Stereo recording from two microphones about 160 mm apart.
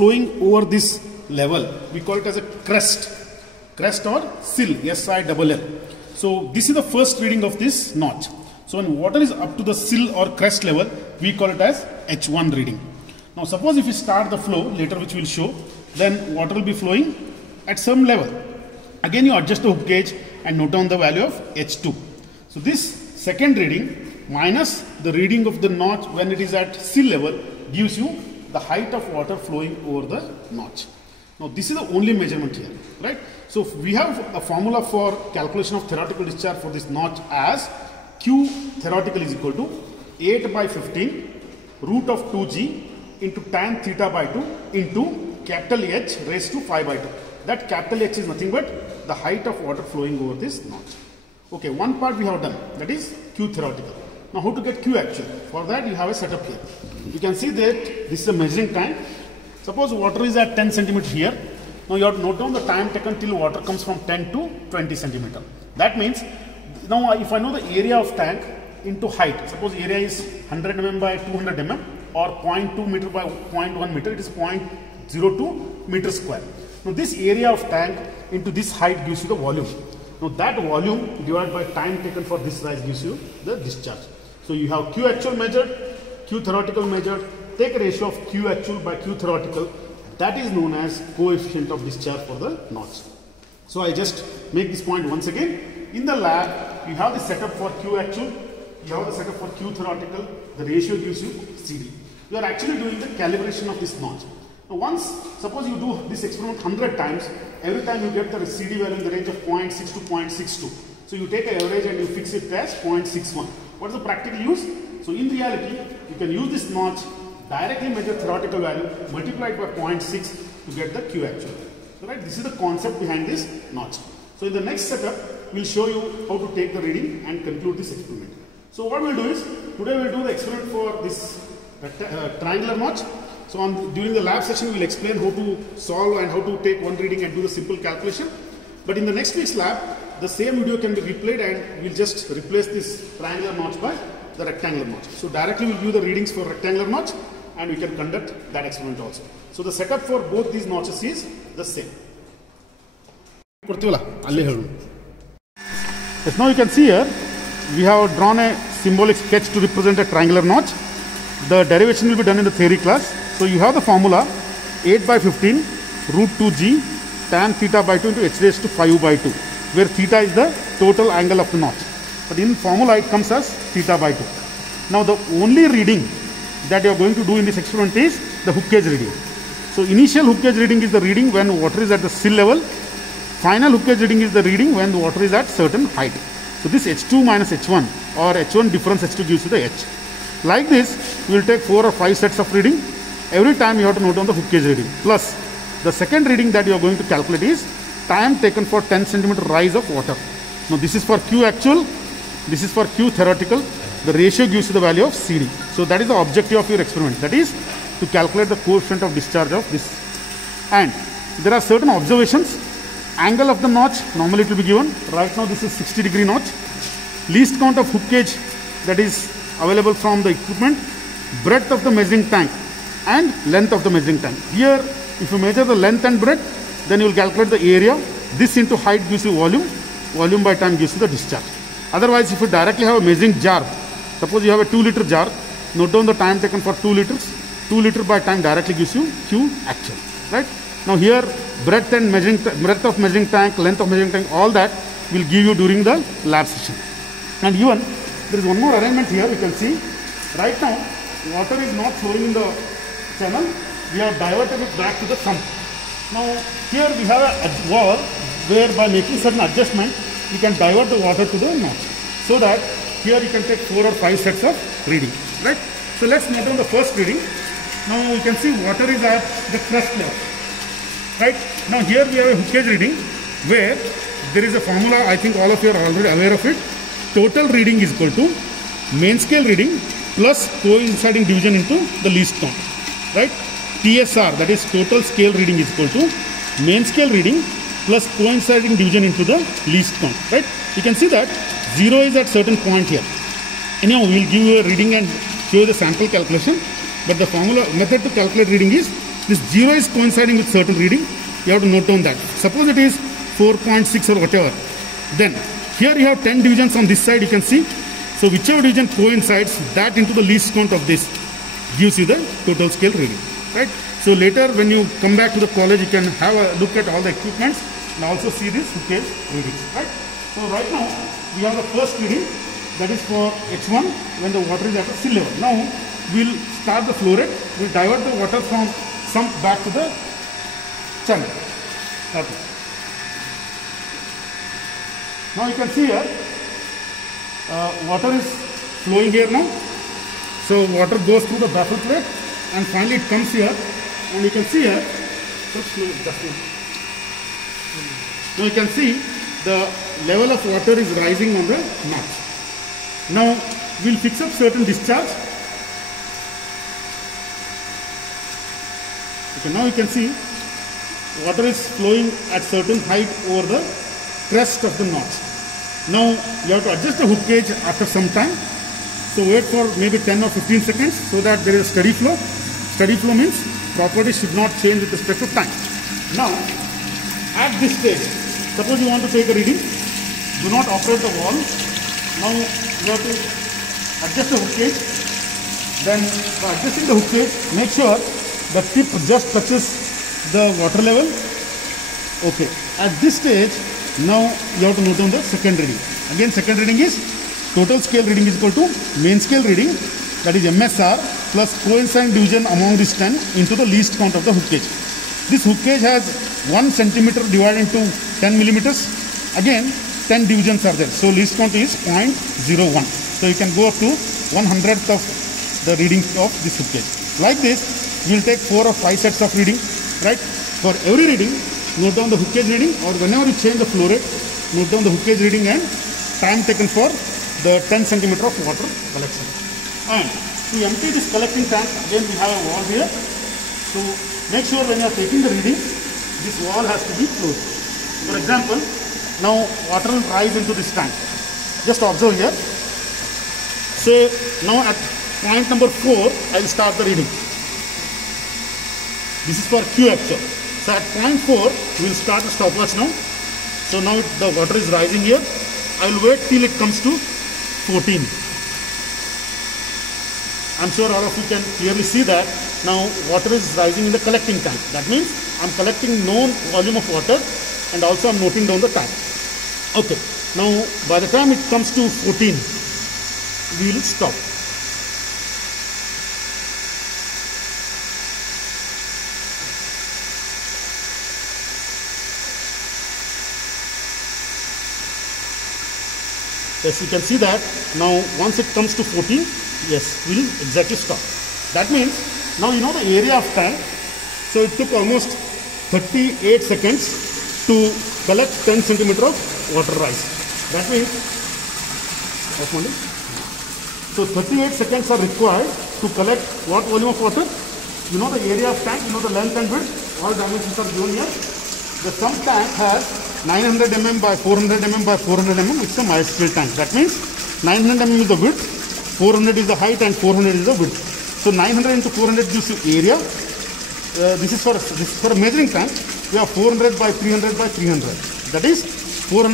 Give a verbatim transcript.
flowing over this level, we call it as a crest, crest or sill, S I L L. So this is the first reading of this notch. So when water is up to the sill or crest level, we call it as H one reading. Now suppose if we start the flow, later which we will show, then water will be flowing at some level. Again you adjust the hook gauge and note down the value of H two. So this second reading minus the reading of the notch when it is at sill level gives you the height of water flowing over the notch. Now this is the only measurement here, right? So we have a formula for calculation of theoretical discharge for this notch as Q theoretical is equal to eight by fifteen root of two G into tan theta by two into capital H raised to five by two. That capital H is nothing but the height of water flowing over this notch. Okay, one part we have done, that is Q theoretical. Now how to get Q actual? For that you have a setup here. You can see that this is a measuring time. Suppose water is at ten centimeters here. Now you have to note down the time taken till water comes from ten to twenty centimeters. That means now if I know the area of tank into height, suppose area is one hundred millimeters by two hundred millimeters or zero point two meter by zero point one meter, it is zero point zero two meter square. Now this area of tank into this height gives you the volume. Now that volume divided by time taken for this size gives you the discharge. So you have Q actual measured, Q theoretical measured, take a ratio of Q actual by Q theoretical. That is known as coefficient of discharge for the notch. So I just make this point once again. In the lab, you have the setup for Q actual, you have the setup for Q theoretical, the ratio gives you C D. You are actually doing the calibration of this notch. Now once, suppose you do this experiment one hundred times, every time you get the C D value in the range of zero point six to zero point six two. So you take an average and you fix it as zero point six one. What is the practical use? So in reality, you can use this notch, directly measure theoretical value, multiply it by zero point six to get the Q actual. So right, this is the concept behind this notch. So in the next setup, we will show you how to take the reading and conclude this experiment. So what we will do is, today we will do the experiment for this uh, triangular notch. So on, during the lab session, we will explain how to solve and how to take one reading and do the simple calculation. But in the next week's lab, the same video can be replayed and we will just replace this triangular notch by the rectangular notch. So directly we will view the readings for rectangular notch and we can conduct that experiment also. So the setup for both these notches is the same. Yes, now you can see here, we have drawn a symbolic sketch to represent a triangular notch. The derivation will be done in the theory class. So you have the formula eight by fifteen root two G tan theta by two into H raised to five by two, where theta is the total angle of the notch. But in formula it comes as theta by two. Now the only reading that you are going to do in this experiment is the hook gauge reading. So initial hook gauge reading is the reading when water is at the sill level. Final hook gauge reading is the reading when the water is at certain height. So this H two minus H one or H one difference H two gives you the H. Like this, we will take four or five sets of reading. Every time you have to note down the hook gauge reading. Plus, the second reading that you are going to calculate is time taken for ten centimeter rise of water. Now this is for Q actual, this is for Q theoretical. The ratio gives you the value of C D. So that is the objective of your experiment. That is to calculate the coefficient of discharge of this. And there are certain observations. Angle of the notch, normally it will be given. Right now this is sixty degree notch. Least count of hook gauge that is available from the equipment. Breadth of the measuring tank and length of the measuring tank. Here, if you measure the length and breadth, then you will calculate the area. This into height gives you volume. Volume by time gives you the discharge. Otherwise, if you directly have a measuring jar, suppose you have a two liter jar, note down the time taken for two liters. two liter by time directly gives you Q actual. Right? Now here, breadth and measuring breadth of measuring tank, length of measuring tank, all that will give you during the lab session. And even there is one more arrangement here. You can see right now water is not flowing in the channel. We have diverted it back to the sump. Now here we have a wall where by making certain adjustment you can divert the water to the notch, so that here you can take four or five sets of reading. Right? So let's note down the first reading. Now you can see water is at the crest level. Right? Now here we have a hook gauge reading where there is a formula, I think all of you are already aware of it. Total reading is equal to main scale reading plus coinciding division into the least count. Right? T S R, that is total scale reading, is equal to main scale reading plus coinciding division into the least count. Right? You can see that zero is at certain point here. Anyhow, we will give you a reading and show you the sample calculation. But the formula method to calculate reading is this zero is coinciding with certain reading. You have to note down that. Suppose it is four point six or whatever. Then here you have ten divisions on this side, you can see. So whichever division coincides, that into the least count of this gives you the total scale reading. Right? So later when you come back to the college, you can have a look at all the equipments and also see this hook gauge readings. Right? So right now we have the first reading, that is for H one when the water is at a sea level. Now we will start the flow rate. We will divert the water from sump back to the channel. Okay. Now you can see here, uh, water is flowing here now. So water goes through the baffle plate and finally it comes here, and you can see here, now you can see the level of water is rising on the notch. Now we will fix up certain discharge. Okay, now you can see water is flowing at certain height over the crest of the notch. Now you have to adjust the hook gauge after some time. So wait for maybe ten or fifteen seconds so that there is a steady flow. Steady flow means properties should not change with respect to time. Now at this stage, suppose you want to take a reading, do not operate the valve. Now you have to adjust the hook gauge. Then by adjusting the hook gauge, make sure the tip just touches the water level. Okay. At this stage, now you have to note down the second reading. Again, second reading is total scale reading is equal to main scale reading, that is M S R plus coinciding division among these ten into the least count of the hook gauge. This hook gauge has one centimeter divided into ten millimeters. Again, ten divisions are there. So least count is zero point zero one. So you can go up to one hundredth of the reading of this hook gauge. Like this, we will take four or five sets of reading. Right? For every reading, note down the hook gauge reading, or whenever you change the flow rate, note down the hook gauge reading and time taken for the ten centimeter of water collection. And to empty this collecting tank, again we have a valve here. So make sure when you are taking the reading, this valve has to be closed. For example, now water will rise into this tank. Just observe here. So now at point number four, I will start the reading. This is for Q actual. So at point four, we will start the stopwatch now. So now it, the water is rising here. I will wait till it comes to fourteen. I am sure all of you can clearly see that now water is rising in the collecting tank. That means I am collecting known volume of water and also I am noting down the time. Okay. Now by the time it comes to fourteen, we will stop. Yes, you can see that now once it comes to fourteen, yes, we will exactly stop. That means now you know the area of tank. So it took almost thirty-eight seconds to collect ten centimeter of water rise. That means, so thirty-eight seconds are required to collect what volume of water? You know the area of tank, you know the length and width, all dimensions are given here. The sump tank has nine hundred millimeters by four hundred millimeters by four hundred millimeters. It's a mild steel tank. That means nine hundred millimeters is the width, four hundred is the height and four hundred is the width. So nine hundred into four hundred gives you area. Uh, this is for this is for a measuring tank. We have four hundred by three hundred by three hundred. That is four hundred.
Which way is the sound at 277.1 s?
85° right.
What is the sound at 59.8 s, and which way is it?
Speech, 55° left (ahead or behind).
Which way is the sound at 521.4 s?
60° left (ahead or behind).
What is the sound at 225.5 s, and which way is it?
Speech, 5° right (ahead or behind).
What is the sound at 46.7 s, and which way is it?
A man's voice, 20° left (ahead or behind).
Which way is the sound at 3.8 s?
30° left (ahead or behind).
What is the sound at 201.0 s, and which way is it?
Speech, centre (ahead or behind).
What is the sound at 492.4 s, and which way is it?
Speech, 30° left (ahead or behind).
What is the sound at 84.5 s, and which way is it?
A man's voice, 35° left (ahead or behind).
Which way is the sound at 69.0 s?
15° left (ahead or behind).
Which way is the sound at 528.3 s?
60° left (ahead or behind).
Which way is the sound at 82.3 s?
15° left (ahead or behind).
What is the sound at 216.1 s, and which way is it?
Speech, 5° left (ahead or behind).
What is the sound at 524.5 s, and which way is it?
Speech, 60° left (ahead or behind).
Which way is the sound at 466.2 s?
40° left (ahead or behind).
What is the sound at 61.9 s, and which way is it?
A man's voice, 30° left (ahead or behind).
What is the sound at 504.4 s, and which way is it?
Speech, 40° left (ahead or behind).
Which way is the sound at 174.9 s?
5° left (ahead or behind).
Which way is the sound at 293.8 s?
45° right (ahead or behind).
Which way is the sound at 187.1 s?
Centre (ahead or behind).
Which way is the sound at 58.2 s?
35° left (ahead or behind).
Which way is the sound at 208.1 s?
5° left (ahead or behind).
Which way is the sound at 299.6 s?
65° right (ahead or behind).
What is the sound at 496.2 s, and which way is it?
Speech, 65° left (ahead or behind).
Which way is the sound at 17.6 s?
50° left (ahead or behind).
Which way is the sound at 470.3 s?
50° left (ahead or behind).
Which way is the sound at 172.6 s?
Centre (ahead or behind).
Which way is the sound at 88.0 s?
20° left (ahead or behind).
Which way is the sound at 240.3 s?
5° right (ahead or behind).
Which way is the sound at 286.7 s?
45° right (ahead or behind).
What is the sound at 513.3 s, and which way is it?
Speech, 55° left (ahead or behind).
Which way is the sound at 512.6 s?
45° left (ahead or behind).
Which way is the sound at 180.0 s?
Centre (ahead or behind).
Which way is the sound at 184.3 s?
5° left (ahead or behind).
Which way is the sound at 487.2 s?
50° left (ahead or behind).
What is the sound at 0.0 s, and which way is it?
A man's voice, 55° left (ahead or behind).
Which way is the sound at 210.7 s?
5° left (ahead or behind).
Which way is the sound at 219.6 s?
Centre (ahead or behind).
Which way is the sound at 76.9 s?
15° left (ahead or behind).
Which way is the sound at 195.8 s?
5° left (ahead or behind).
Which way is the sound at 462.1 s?
40° left (ahead or behind).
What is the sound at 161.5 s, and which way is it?
Speech, centre (ahead or behind).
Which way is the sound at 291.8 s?
45° right (ahead or behind).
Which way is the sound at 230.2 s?
Centre (ahead or behind).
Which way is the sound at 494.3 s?
60° left (ahead or behind).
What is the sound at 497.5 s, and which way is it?
Speech, 50° left (ahead or behind).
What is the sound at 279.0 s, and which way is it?
Speech, 65° right (ahead or behind).